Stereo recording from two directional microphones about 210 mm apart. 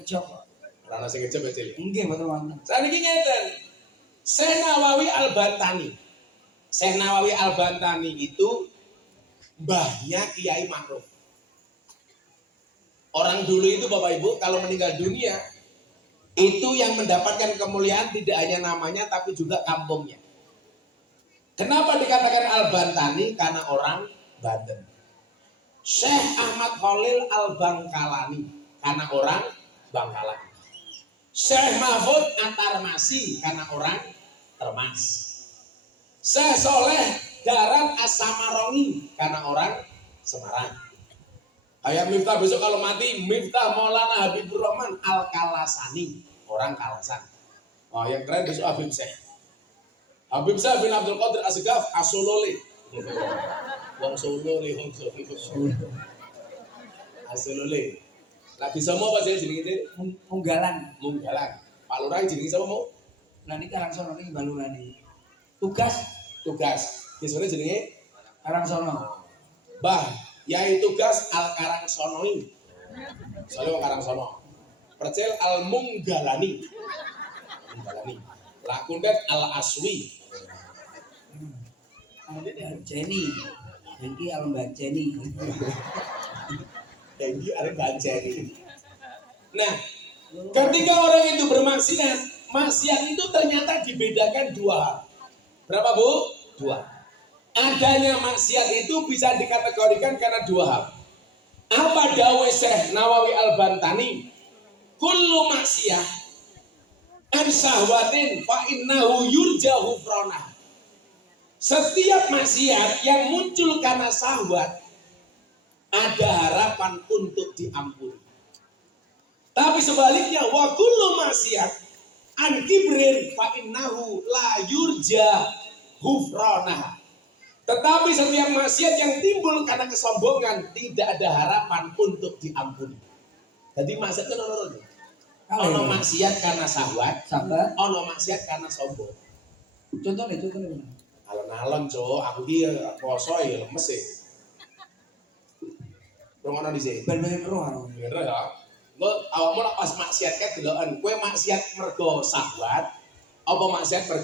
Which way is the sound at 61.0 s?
25° right (ahead or behind).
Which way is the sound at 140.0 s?
25° right (ahead or behind).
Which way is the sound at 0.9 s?
25° right (ahead or behind).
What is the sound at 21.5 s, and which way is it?
A man's voice, 25° right (ahead or behind).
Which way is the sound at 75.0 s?
25° right (ahead or behind).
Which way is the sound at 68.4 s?
25° right (ahead or behind).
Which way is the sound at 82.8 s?
25° right (ahead or behind).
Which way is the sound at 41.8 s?
20° right (ahead or behind).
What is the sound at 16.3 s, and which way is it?
A man's voice, 25° right (ahead or behind).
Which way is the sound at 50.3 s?
20° right (ahead or behind).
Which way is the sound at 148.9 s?
25° right (ahead or behind).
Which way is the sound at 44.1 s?
25° right (ahead or behind).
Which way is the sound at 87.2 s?
25° right (ahead or behind).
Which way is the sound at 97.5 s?
25° right (ahead or behind).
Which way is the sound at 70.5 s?
25° right (ahead or behind).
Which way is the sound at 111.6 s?
25° right (ahead or behind).